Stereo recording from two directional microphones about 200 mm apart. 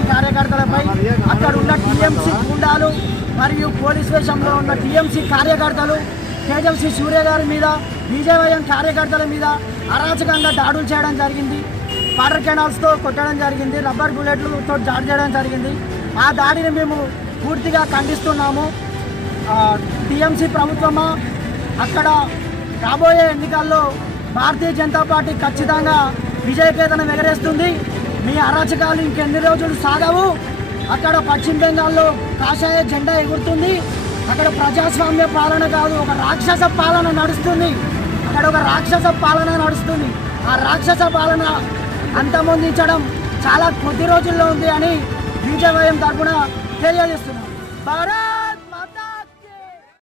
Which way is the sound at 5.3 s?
20° left (ahead or behind).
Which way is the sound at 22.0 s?
25° left (ahead or behind).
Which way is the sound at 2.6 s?
20° left (ahead or behind).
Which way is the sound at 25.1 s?
20° left (ahead or behind).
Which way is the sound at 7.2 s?
20° left (ahead or behind).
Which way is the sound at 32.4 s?
30° left (ahead or behind).